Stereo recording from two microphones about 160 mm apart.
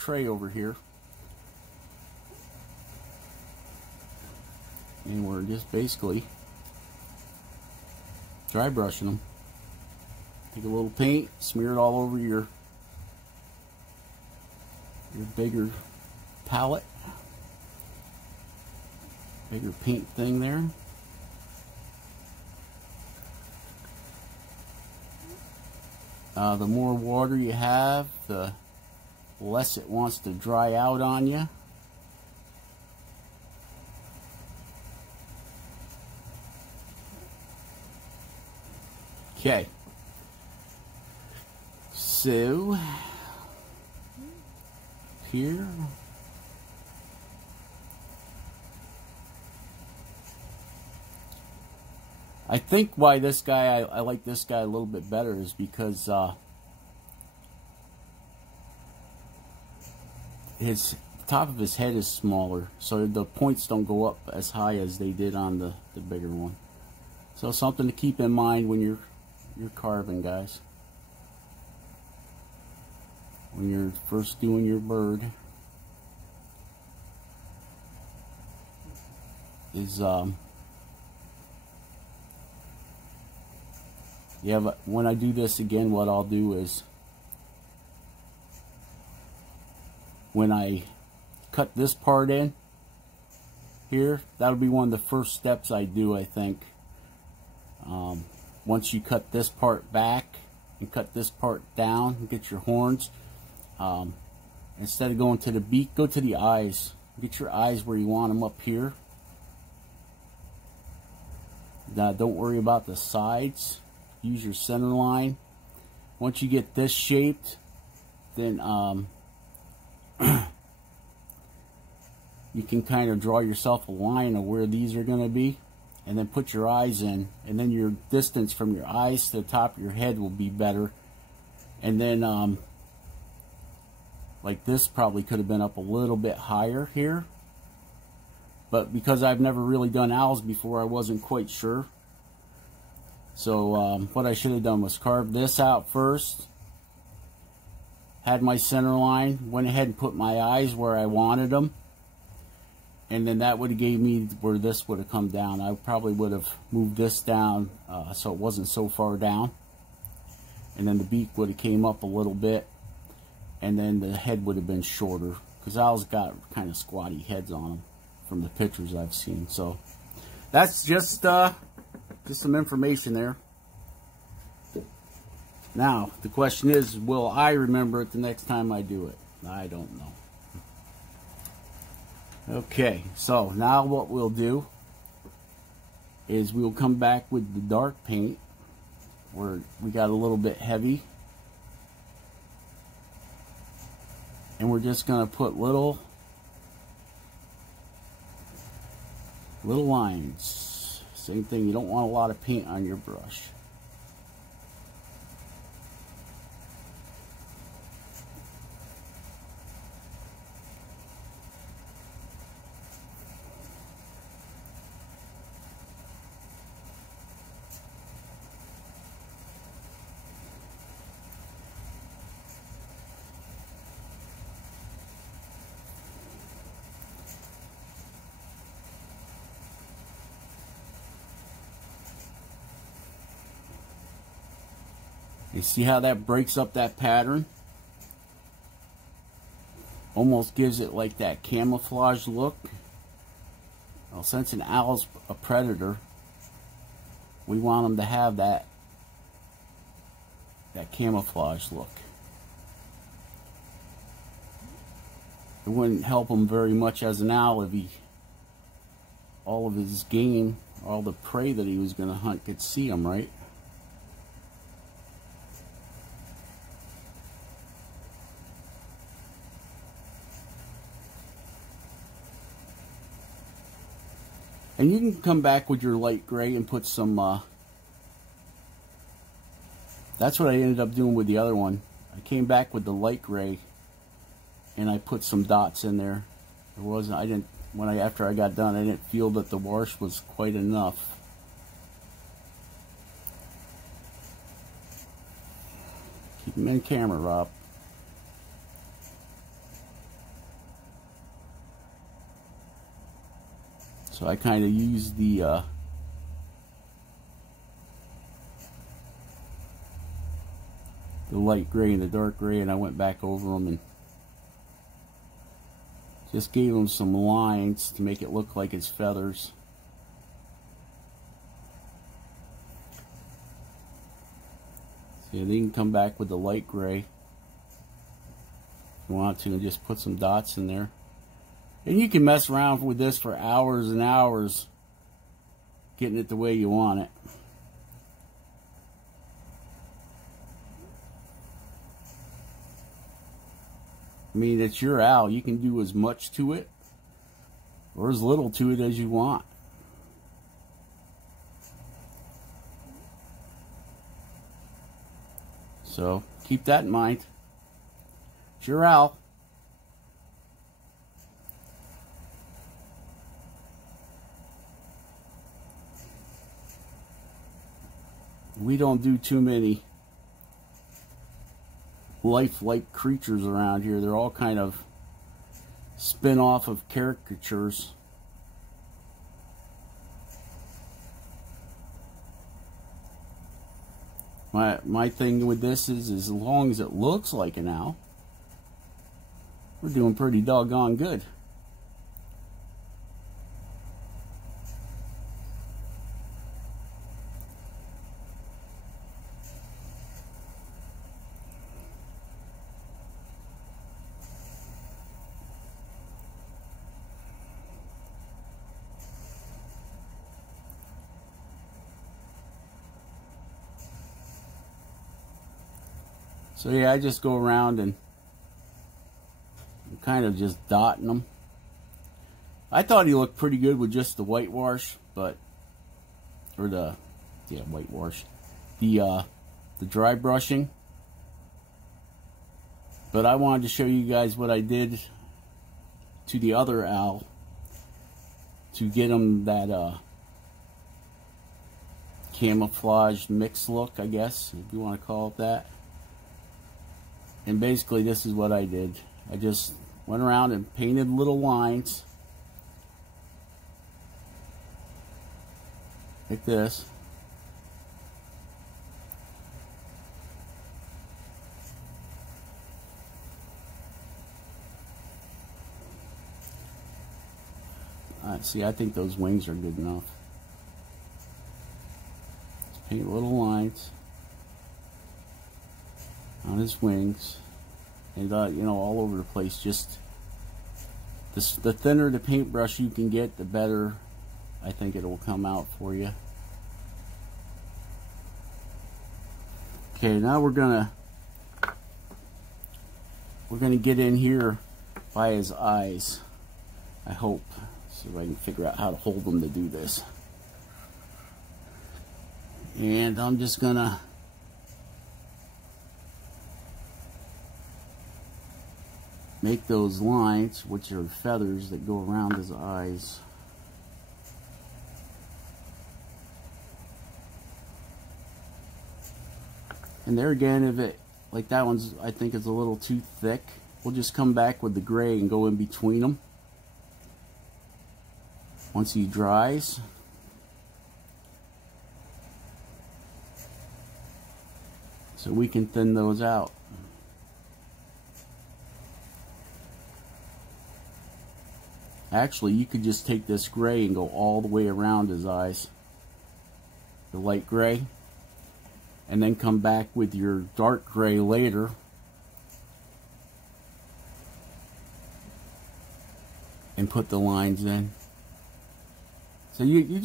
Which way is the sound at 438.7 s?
35° right (ahead or behind).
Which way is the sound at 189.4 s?
30° right (ahead or behind).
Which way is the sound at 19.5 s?
30° right (ahead or behind).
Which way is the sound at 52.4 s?
35° right (ahead or behind).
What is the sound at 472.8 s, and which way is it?
Speech, 35° right (ahead or behind).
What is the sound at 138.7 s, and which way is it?
Speech, 35° right (ahead or behind).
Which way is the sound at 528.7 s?
25° right (ahead or behind).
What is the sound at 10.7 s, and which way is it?
Speech, 35° right (ahead or behind).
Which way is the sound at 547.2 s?
35° right (ahead or behind).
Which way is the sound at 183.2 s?
20° right (ahead or behind).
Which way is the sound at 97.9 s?
35° right (ahead or behind).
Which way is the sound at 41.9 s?
30° right (ahead or behind).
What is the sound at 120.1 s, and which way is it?
Throat clearing, 35° right (ahead or behind).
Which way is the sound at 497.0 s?
40° right (ahead or behind).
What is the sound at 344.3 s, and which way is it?
Speech, 35° right (ahead or behind).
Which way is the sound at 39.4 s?
35° right (ahead or behind).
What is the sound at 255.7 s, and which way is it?
Speech, 35° right (ahead or behind).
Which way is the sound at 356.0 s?
35° right (ahead or behind).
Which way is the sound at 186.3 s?
35° right (ahead or behind).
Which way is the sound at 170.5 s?
20° right (ahead or behind).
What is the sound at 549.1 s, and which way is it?
Speech, 35° right (ahead or behind).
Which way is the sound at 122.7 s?
35° right (ahead or behind).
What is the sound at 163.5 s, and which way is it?
Speech, 30° right (ahead or behind).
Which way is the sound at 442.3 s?
35° right (ahead or behind).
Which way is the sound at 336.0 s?
35° right (ahead or behind).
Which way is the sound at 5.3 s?
30° right (ahead or behind).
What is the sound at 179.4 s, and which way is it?
Speech, 10° right (ahead or behind).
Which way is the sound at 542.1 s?
35° right (ahead or behind).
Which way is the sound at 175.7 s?
15° right (ahead or behind).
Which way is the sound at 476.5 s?
35° right (ahead or behind).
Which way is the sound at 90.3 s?
35° right (ahead or behind).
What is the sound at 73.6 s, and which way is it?
Speech, 30° right (ahead or behind).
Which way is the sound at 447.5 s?
35° right (ahead or behind).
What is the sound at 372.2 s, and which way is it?
Speech, 35° right (ahead or behind).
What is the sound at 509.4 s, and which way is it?
Speech, 30° right (ahead or behind).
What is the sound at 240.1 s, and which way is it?
Speech, 35° right (ahead or behind).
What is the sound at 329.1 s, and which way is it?
Speech, 40° right (ahead or behind).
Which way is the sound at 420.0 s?
35° right (ahead or behind).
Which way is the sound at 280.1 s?
35° right (ahead or behind).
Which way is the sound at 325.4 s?
40° right (ahead or behind).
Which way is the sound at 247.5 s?
35° right (ahead or behind).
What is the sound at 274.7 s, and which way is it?
Speech, 35° right (ahead or behind).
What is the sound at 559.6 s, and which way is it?
Speech, 25° right (ahead or behind).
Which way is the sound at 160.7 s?
35° right (ahead or behind).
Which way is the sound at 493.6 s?
30° right (ahead or behind).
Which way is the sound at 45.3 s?
30° right (ahead or behind).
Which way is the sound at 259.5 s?
40° right (ahead or behind).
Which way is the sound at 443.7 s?
35° right (ahead or behind).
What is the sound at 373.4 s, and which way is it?
Speech, 35° right (ahead or behind).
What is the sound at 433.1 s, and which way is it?
Speech, 35° right (ahead or behind).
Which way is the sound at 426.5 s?
35° right (ahead or behind).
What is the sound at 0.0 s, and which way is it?
Speech, 30° right (ahead or behind).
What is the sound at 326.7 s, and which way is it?
Speech, 40° right (ahead or behind).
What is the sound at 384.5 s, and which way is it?
Speech, 35° right (ahead or behind).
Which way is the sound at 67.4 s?
35° right (ahead or behind).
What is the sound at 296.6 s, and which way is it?
Speech, 40° right (ahead or behind).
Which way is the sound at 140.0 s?
35° right (ahead or behind).